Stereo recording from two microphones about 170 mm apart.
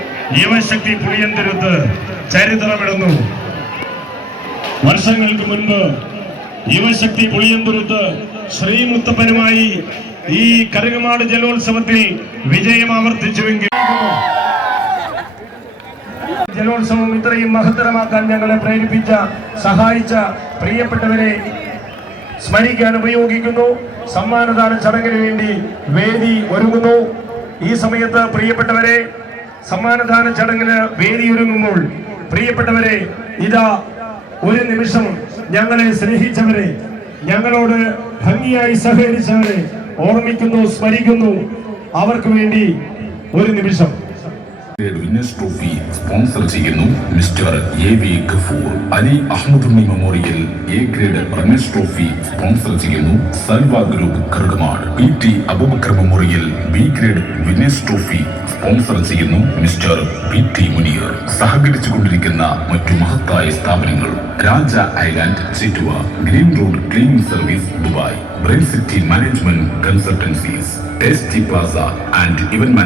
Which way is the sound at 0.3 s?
5° left (ahead or behind).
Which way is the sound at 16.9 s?
30° left (ahead or behind).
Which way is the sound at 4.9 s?
30° right (ahead or behind).